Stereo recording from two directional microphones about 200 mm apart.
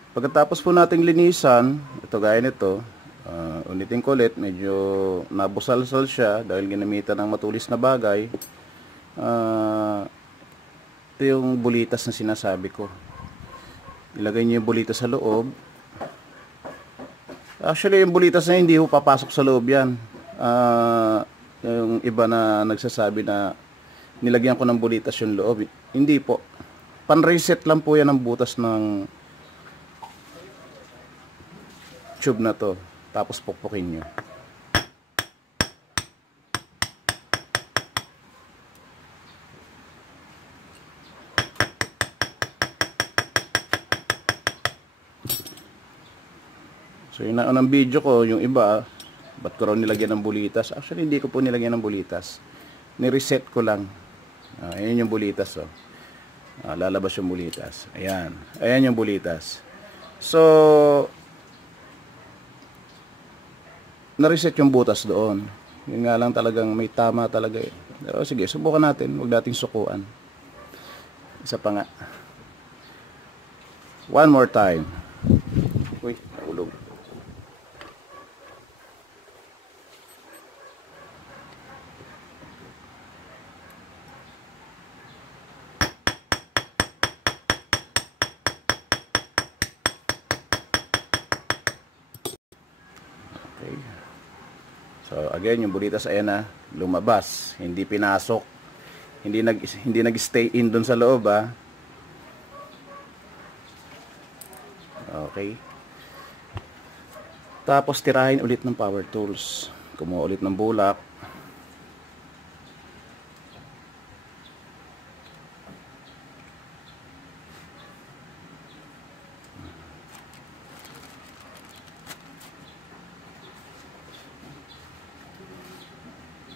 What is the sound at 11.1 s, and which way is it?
A man's voice, 15° right (ahead or behind).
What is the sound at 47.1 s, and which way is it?
Speech, 20° right (ahead or behind).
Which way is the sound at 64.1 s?
20° right (ahead or behind).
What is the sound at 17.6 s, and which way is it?
A man's voice, 15° right (ahead or behind).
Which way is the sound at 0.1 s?
15° right (ahead or behind).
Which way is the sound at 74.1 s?
25° right (ahead or behind).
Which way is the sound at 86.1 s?
5° right (ahead or behind).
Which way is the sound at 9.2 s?
25° right (ahead or behind).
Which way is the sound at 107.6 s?
10° right (ahead or behind).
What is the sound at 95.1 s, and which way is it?
Speech, 15° right (ahead or behind).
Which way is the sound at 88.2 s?
5° right (ahead or behind).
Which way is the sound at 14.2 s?
15° right (ahead or behind).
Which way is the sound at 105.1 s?
15° right (ahead or behind).